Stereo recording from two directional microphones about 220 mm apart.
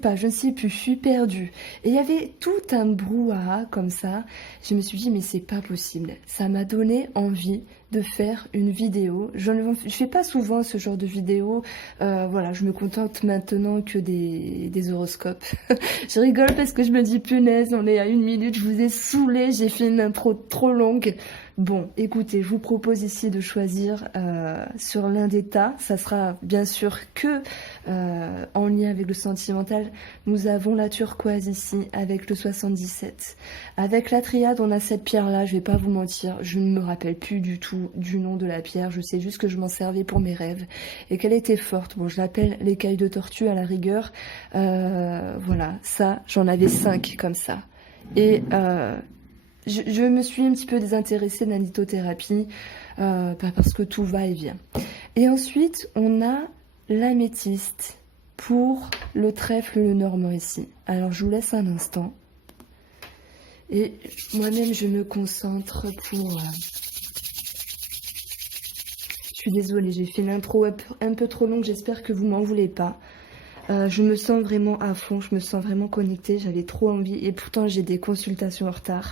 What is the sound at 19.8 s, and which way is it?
Speech, 45° right (ahead or behind).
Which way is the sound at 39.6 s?
45° right (ahead or behind).